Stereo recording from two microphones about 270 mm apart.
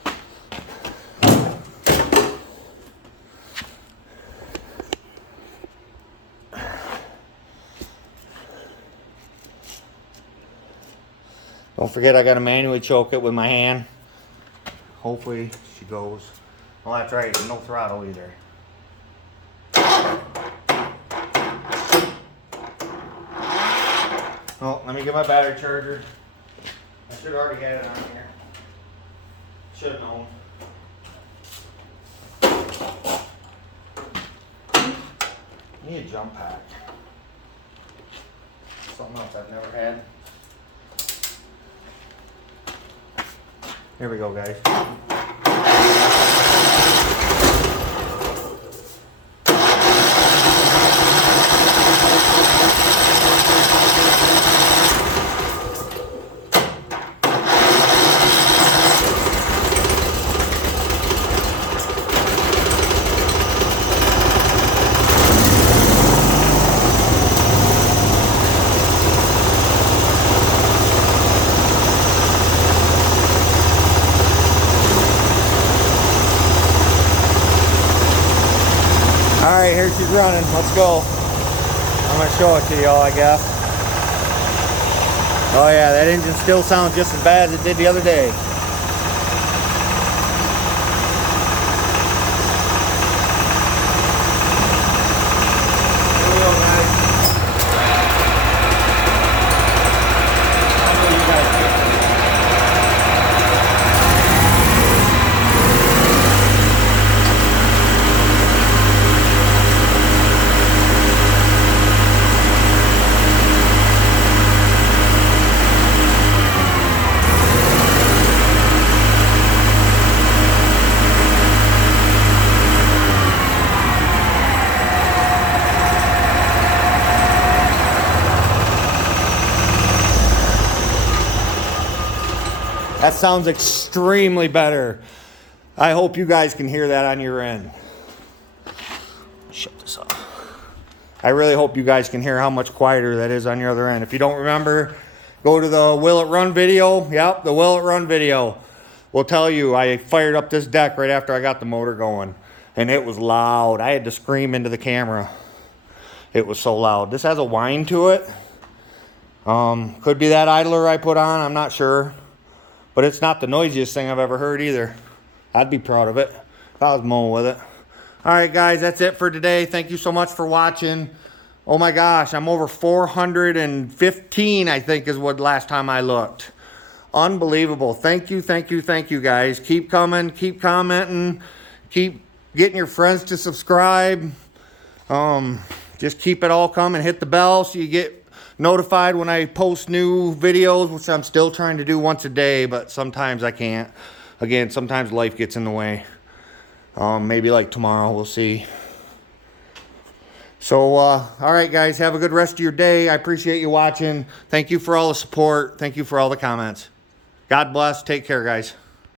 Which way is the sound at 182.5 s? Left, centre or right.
Centre.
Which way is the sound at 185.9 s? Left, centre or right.
Centre.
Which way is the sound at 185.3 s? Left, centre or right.
Centre.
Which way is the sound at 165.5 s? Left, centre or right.
Left.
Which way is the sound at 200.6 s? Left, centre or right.
Centre.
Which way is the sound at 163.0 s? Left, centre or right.
Centre.